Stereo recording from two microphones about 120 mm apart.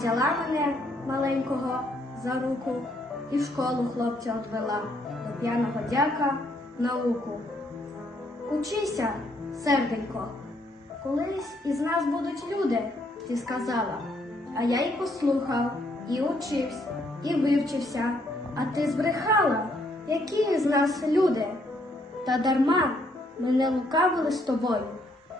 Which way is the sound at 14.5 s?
30° right (ahead or behind).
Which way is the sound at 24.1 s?
Centre (ahead or behind).